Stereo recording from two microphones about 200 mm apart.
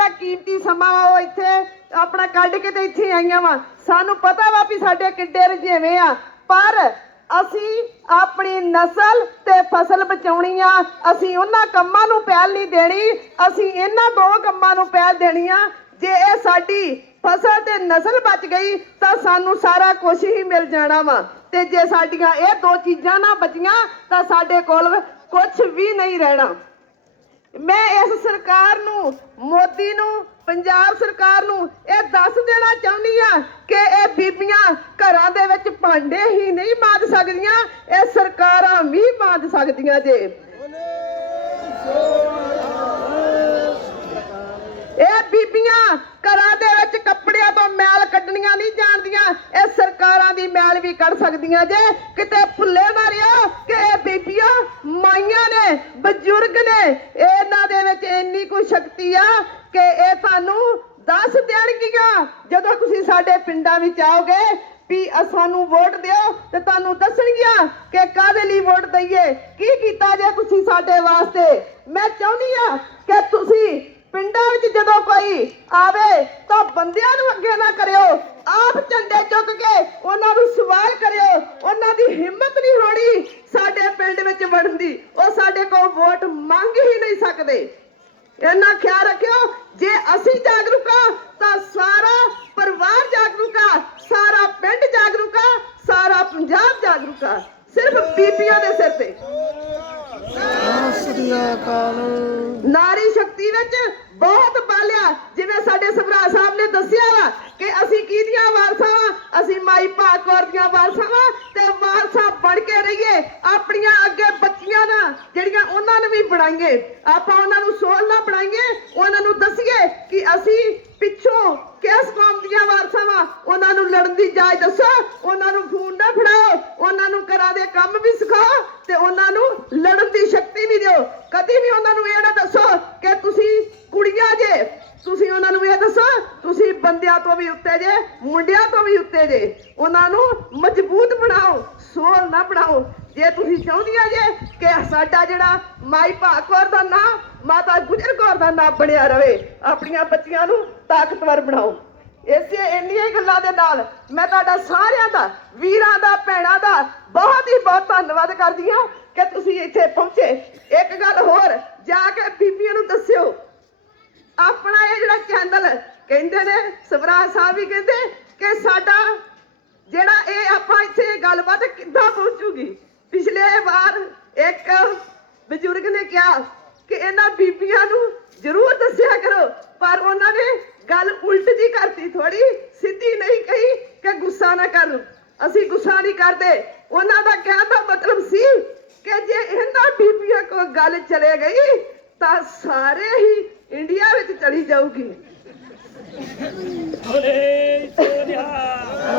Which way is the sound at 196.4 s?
45° left (ahead or behind).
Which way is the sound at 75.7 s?
Centre (ahead or behind).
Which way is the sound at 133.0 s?
55° left (ahead or behind).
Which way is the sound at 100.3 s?
55° right (ahead or behind).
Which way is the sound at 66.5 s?
40° left (ahead or behind).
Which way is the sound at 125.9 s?
55° left (ahead or behind).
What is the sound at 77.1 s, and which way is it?
Speech, 25° left (ahead or behind).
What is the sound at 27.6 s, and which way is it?
Speech, 30° left (ahead or behind).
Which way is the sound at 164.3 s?
55° left (ahead or behind).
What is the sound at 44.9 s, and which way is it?
A man's voice, 45° left (ahead or behind).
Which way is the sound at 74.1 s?
10° left (ahead or behind).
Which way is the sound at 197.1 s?
30° left (ahead or behind).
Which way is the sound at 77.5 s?
10° left (ahead or behind).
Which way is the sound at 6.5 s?
10° left (ahead or behind).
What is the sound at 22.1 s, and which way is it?
A woman's voice, 20° left (ahead or behind).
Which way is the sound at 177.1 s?
55° left (ahead or behind).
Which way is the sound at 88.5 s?
55° left (ahead or behind).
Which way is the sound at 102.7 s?
55° left (ahead or behind).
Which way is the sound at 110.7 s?
50° left (ahead or behind).